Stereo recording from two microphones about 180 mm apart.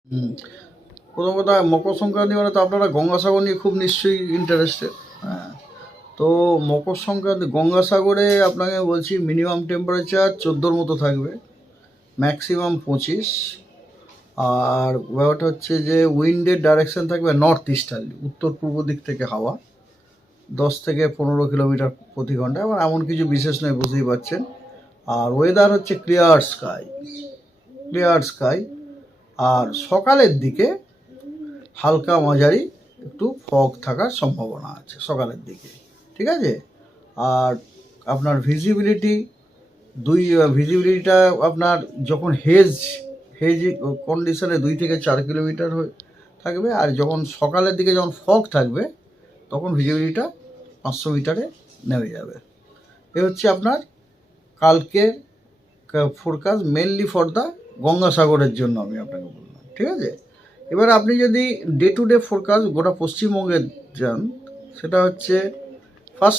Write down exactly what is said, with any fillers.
হুম। প্রথম কথা মকর সংক্রান্তি মানে তো আপনারা গঙ্গাসাগর নিয়ে খুব নিশ্চয়ই ইন্টারেস্টেড। হ্যাঁ, তো মকর সংক্রান্তি গঙ্গাসাগরে আপনাকে বলছি মিনিমাম টেম্পারেচার চোদ্দোর মতো থাকবে, ম্যাক্সিমাম পঁচিশ। আর ব্যাপারটা হচ্ছে যে উইন্ডের ডাইরেকশান থাকবে নর্থ ইস্টার্লি, উত্তর পূর্ব দিক থেকে হাওয়া দশ থেকে পনেরো কিলোমিটার প্রতি ঘন্টায়। আবার এমন কিছু বিশেষ নয়, বুঝতেই পারছেন। আর ওয়েদার হচ্ছে ক্লিয়ার স্কাই, ক্লিয়ার স্কাই। আর সকালের দিকে হালকা মাঝারি একটু ফগ থাকার সম্ভাবনা আছে সকালের দিকে, ঠিক আছে। আর আপনার ভিজিবিলিটি দুই ভিজিবিলিটিটা আপনার যখন হেজ হেজ কন্ডিশনে দুই থেকে চার কিলোমিটার হয়ে থাকবে, আর যখন সকালের দিকে যখন ফগ থাকবে তখন ভিজিবিলিটিটা পাঁচশো মিটারে নেমে যাবে। এ হচ্ছে আপনার কালকের ফোরকাস্ট মেনলি ফর দ্য গঙ্গাসাগরের জন্য আমি আপনাকে বললাম, ঠিক আছে। এবার আপনি যদি ডে টু ডে ফোরকাস্ট গোটা পশ্চিমবঙ্গের যান, সেটা হচ্ছে ফার্স্ট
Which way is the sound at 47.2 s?
15° left (ahead or behind).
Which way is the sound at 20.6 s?
10° left (ahead or behind).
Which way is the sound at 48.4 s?
5° right (ahead or behind).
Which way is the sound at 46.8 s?
5° left (ahead or behind).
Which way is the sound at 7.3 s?
15° left (ahead or behind).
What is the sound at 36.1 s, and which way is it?
Speech, 15° left (ahead or behind).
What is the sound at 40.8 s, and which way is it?
Speech, 15° left (ahead or behind).